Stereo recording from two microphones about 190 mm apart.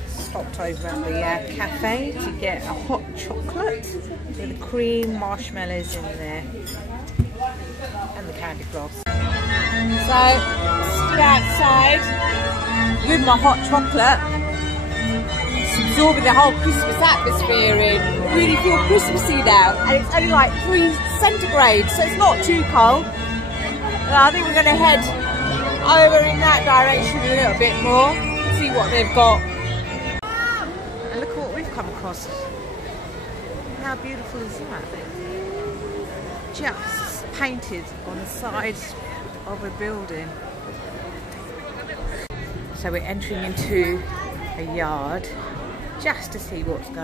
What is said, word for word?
Stopped over at the uh, cafe to get a hot chocolate with cream, marshmallows in there, and the candy floss. So, stood outside with my hot chocolate, just absorbing the whole Christmas atmosphere in. Really feel Christmassy now, and it's only like three centigrade, so it's not too cold. And I think we're going to head over in that direction a little bit more, see what they've got. And look what we've come across. How beautiful is that? Just painted on the side of a building. So we're entering into a yard just to see what's going on.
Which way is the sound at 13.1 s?
15° left (ahead or behind).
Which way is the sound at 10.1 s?
25° left (ahead or behind).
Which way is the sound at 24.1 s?
10° left (ahead or behind).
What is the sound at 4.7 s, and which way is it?
Speech, 10° left (ahead or behind).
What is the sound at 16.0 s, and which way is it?
Speech, 15° left (ahead or behind).